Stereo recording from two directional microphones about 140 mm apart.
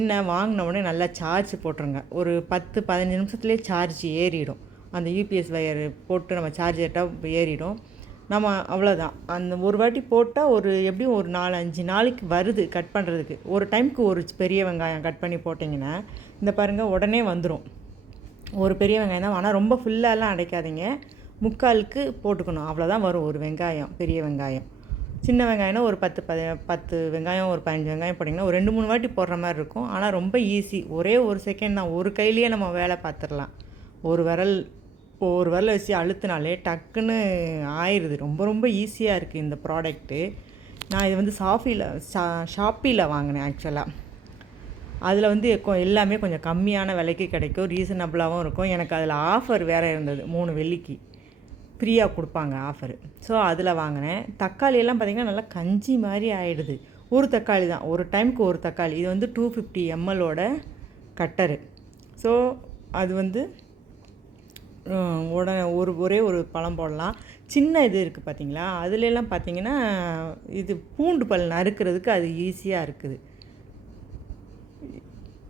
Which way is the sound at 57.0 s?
20° right (ahead or behind).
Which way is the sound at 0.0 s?
15° right (ahead or behind).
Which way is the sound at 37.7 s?
15° right (ahead or behind).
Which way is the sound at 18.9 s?
15° right (ahead or behind).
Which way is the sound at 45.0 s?
15° right (ahead or behind).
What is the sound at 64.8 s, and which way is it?
A woman's voice, 15° right (ahead or behind).